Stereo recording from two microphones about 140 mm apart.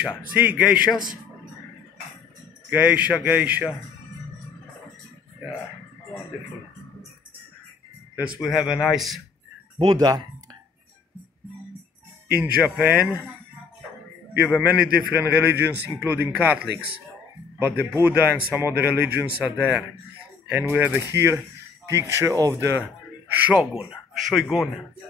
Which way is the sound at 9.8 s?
30° right (ahead or behind).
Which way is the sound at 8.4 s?
5° right (ahead or behind).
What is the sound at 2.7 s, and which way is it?
A man's voice, 10° right (ahead or behind).